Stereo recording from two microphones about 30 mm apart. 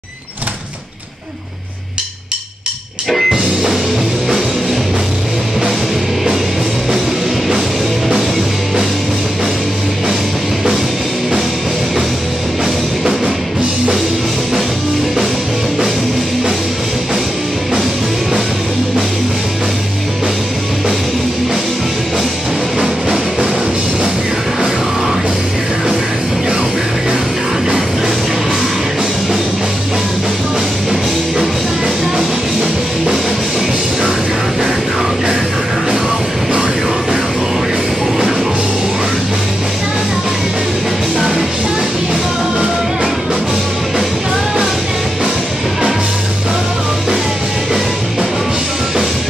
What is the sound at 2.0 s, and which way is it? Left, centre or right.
Music, right.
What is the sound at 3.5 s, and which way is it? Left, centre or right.
Music, centre.